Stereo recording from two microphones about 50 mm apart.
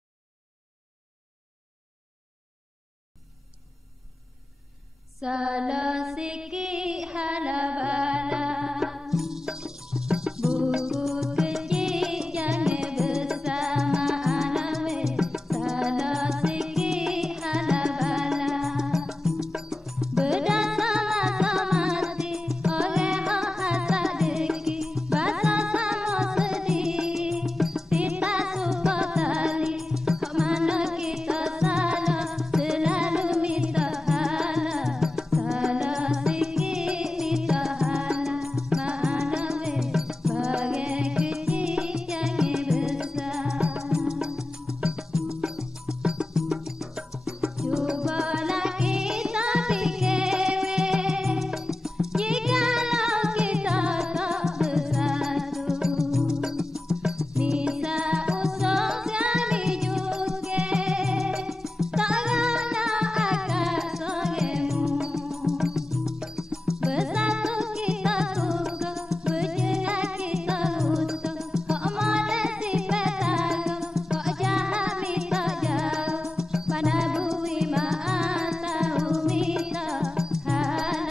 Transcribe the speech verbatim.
Selesiki halabala buku kecil jangan bersama anawe. Selesiki halabala berdasama mati oleh hasad deki bahasa sama sedih kita suka tali kok mana kita salah selalu minta hala.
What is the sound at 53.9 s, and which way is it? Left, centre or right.
Music, centre.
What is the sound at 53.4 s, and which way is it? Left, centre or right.
Music, right.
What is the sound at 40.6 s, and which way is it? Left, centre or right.
Music, centre.